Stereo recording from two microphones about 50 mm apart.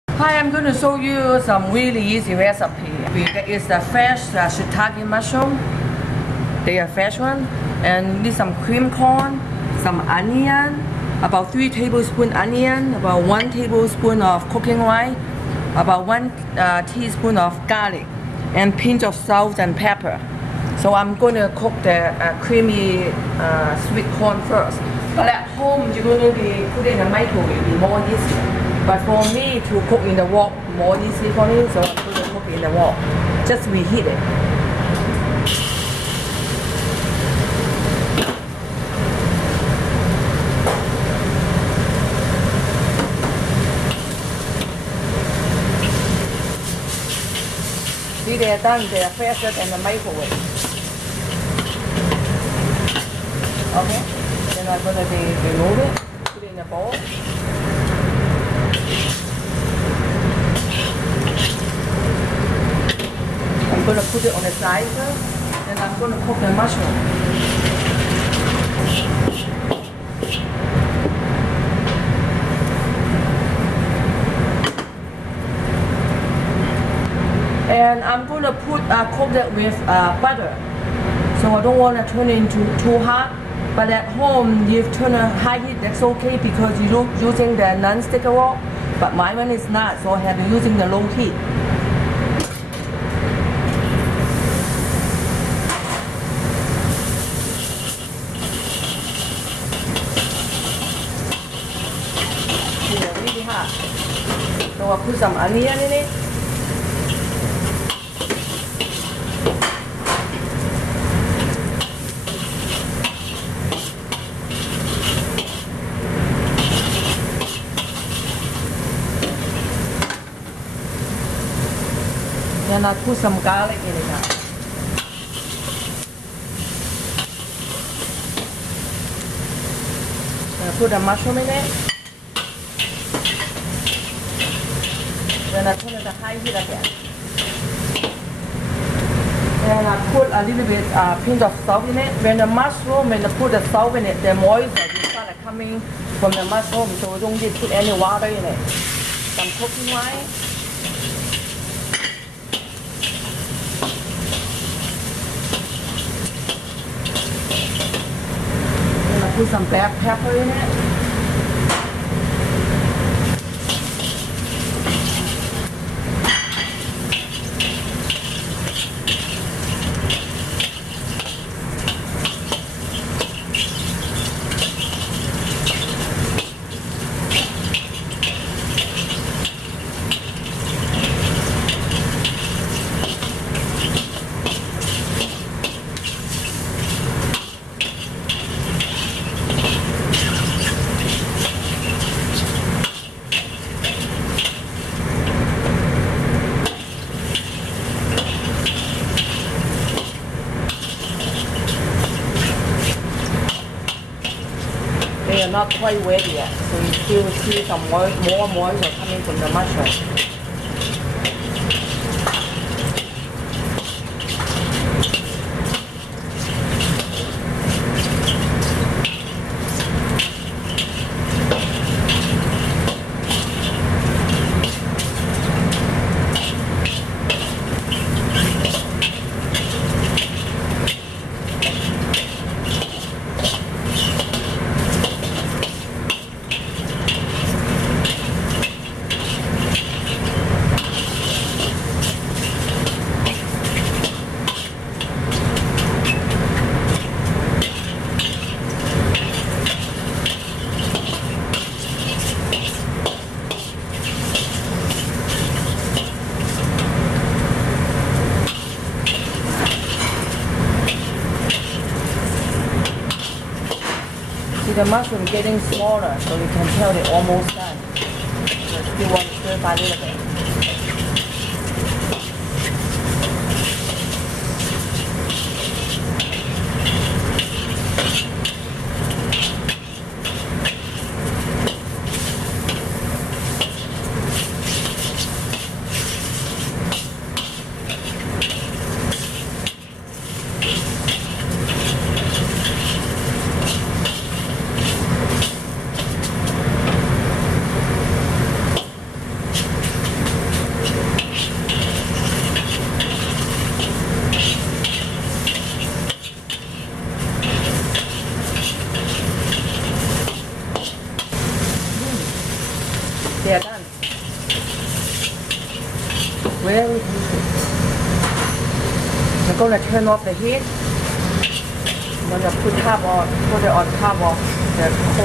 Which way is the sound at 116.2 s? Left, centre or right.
Centre.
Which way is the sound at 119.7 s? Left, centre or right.
Centre.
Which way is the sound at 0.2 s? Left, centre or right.
Centre.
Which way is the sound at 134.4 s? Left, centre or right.
Centre.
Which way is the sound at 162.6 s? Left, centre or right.
Centre.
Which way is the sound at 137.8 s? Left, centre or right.
Centre.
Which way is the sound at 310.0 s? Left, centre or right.
Centre.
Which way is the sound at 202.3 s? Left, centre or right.
Centre.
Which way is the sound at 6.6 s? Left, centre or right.
Left.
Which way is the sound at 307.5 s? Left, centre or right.
Centre.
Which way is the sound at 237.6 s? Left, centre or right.
Centre.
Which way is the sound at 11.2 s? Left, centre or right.
Centre.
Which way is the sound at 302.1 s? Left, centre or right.
Centre.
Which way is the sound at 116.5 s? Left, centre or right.
Centre.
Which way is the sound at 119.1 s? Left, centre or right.
Centre.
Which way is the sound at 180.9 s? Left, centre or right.
Centre.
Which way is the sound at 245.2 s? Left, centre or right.
Centre.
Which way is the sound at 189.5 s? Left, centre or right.
Centre.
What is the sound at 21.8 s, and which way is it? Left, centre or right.
Speech, left.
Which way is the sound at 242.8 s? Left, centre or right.
Centre.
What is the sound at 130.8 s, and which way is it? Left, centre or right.
Stir, centre.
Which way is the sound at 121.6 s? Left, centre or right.
Centre.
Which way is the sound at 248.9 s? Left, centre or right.
Centre.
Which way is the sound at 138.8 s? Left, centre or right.
Centre.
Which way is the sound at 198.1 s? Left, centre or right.
Centre.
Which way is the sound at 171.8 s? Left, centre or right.
Centre.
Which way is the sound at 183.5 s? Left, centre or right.
Centre.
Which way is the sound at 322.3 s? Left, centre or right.
Centre.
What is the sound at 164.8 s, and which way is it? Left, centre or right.
Water, centre.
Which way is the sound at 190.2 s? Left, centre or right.
Centre.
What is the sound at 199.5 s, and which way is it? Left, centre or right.
Water, centre.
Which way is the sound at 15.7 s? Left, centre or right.
Centre.